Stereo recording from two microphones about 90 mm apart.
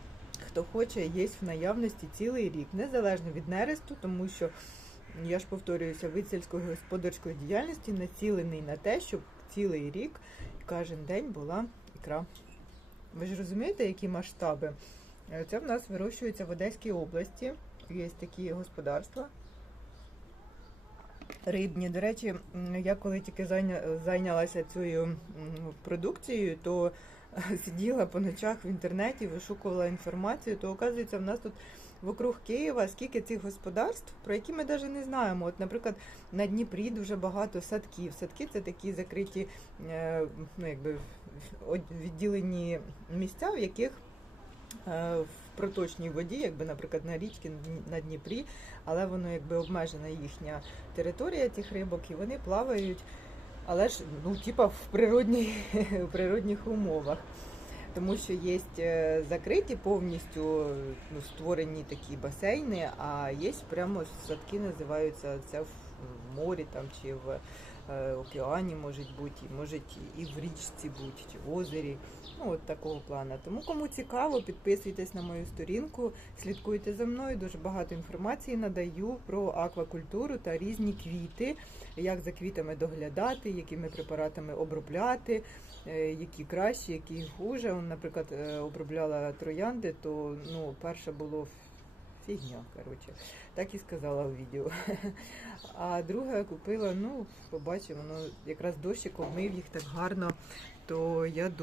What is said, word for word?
хто хоче, є в наявності цілий рік, незалежно від нересту, тому що, я ж повторююся, вид сільськогосподарської діяльності націлений на те, щоб цілий рік, кожен день була ікра. Ви ж розумієте, які масштаби? Це в нас вирощується в Одеській області, є такі господарства рибні. До речі, я коли тільки зайнялася цією продукцією, то сиділа по ночах в інтернеті, вишукувала інформацію, то, оказується, в нас тут вокруг Києва скільки цих господарств, про які ми навіть не знаємо. От, наприклад, на Дніпрі дуже багато садків. Садки – це такі закриті, ну, якби, відділені місця, в яких в проточній воді, якби, наприклад, на річці, на Дніпрі, але воно, якби, обмежена їхня територія цих рибок, і вони плавають, але ж, ну, типа в природних, в природних умовах. Тому що є закриті повністю, ну, створені такі басейни, а є прямо садки, називаються це в морі там, чи в е, океані, може бути, може і в річці бути, чи в озері, ну, от такого плану. Тому кому цікаво, підписуйтесь на мою сторінку, слідкуйте за мною, дуже багато інформації надаю про аквакультуру та різні квіти, як за квітами доглядати, якими препаратами обробляти, які кращі, які хуже. Наприклад, обробляла троянди, то, ну, перше було фігня, коротше, так і сказала в відео. А друге я купила, ну, побачимо, ну, якраз дощик обмив їх так гарно, то я думаю,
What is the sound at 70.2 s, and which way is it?
Speech, 5° left (ahead or behind).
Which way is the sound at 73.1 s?
15° left (ahead or behind).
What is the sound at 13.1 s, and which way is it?
Speech, 5° left (ahead or behind).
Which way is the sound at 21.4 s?
5° left (ahead or behind).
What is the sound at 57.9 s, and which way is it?
Speech, 15° left (ahead or behind).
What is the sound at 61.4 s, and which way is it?
Speech, 10° left (ahead or behind).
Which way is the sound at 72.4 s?
35° left (ahead or behind).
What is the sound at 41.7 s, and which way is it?
Speech, 5° left (ahead or behind).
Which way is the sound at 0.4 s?
5° left (ahead or behind).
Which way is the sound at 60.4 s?
15° left (ahead or behind).